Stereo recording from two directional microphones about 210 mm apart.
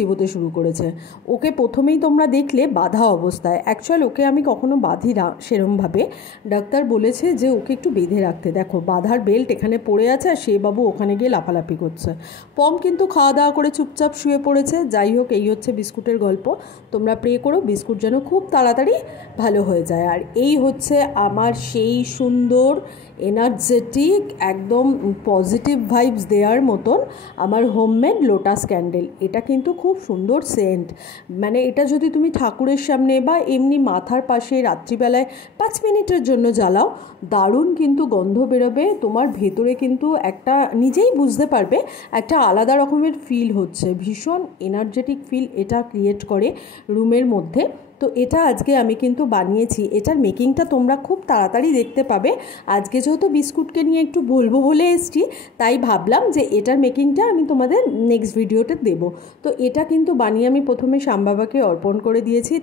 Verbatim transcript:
হতে শুরু করেছে। ওকে প্রথমেই তোমরা দেখলে বাঁধা অবস্থায়, অ্যাকচুয়াল ওকে আমি কখনো বাঁধি না সেরমভাবে, ডাক্তার বলেছে যে ওকে একটু বেঁধে রাখতে। দেখো বাঁধার বেল্ট এখানে পড়ে আছে আর সে বাবু ওখানে গিয়ে লাফালাফি করছে। পম কিন্তু খাওয়া দাওয়া করে চুপচাপ শুয়ে পড়েছে। যাই হোক, এই হচ্ছে বিস্কুটের গল্প। তোমরা প্রে করো বিস্কুট যেন খুব তাড়াতাড়ি ভালো হয়ে যায়। আর এই হচ্ছে আমার সেই সুন্দর এনার্জেটিক একদম পজিটিভ ভাইবস দেওয়ার মতন আমার হোমমেড লোটাস ক্যান্ডেল। এটা কিন্তু খুব সুন্দর সেন্ট, মানে এটা যদি তুমি ঠাকুরের সামনে বা এমনি মাথার পাশে রাত্রিবেলায় পাঁচ মিনিটের জন্য জ্বালাও, দারুণ কিন্তু গন্ধ বেরোবে। তোমার ভেতরে কিন্তু একটা নিজেই বুঝতে পারবে একটা আলাদা রকমের ফিল হচ্ছে, ভীষণ এনার্জেটিক ফিল এটা ক্রিয়েট করে রুমের মধ্যে। তো এটা আজকে আমি কিন্তু বানিয়েছি। এটার মেকিংটা তোমরা খুব তাড়াতাড়ি দেখতে পাবে। আজকে যেহেতু বিস্কুটকে নিয়ে একটু বলবো বলে এসছি, তাই ভাবলাম যে এটার মেকিংটা আমি তোমাদের নেক্সট ভিডিওতে দেবো। তো এটা কিন্তু বানিয়ে আমি প্রথমে শ্যাম বাবাকে অর্পণ করে দিয়েছি।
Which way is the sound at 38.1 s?
25° left (ahead or behind).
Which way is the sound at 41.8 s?
50° left (ahead or behind).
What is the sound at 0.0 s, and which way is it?
A woman's voice, 45° left (ahead or behind).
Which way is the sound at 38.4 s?
45° left (ahead or behind).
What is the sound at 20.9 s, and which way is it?
A woman's voice, 45° left (ahead or behind).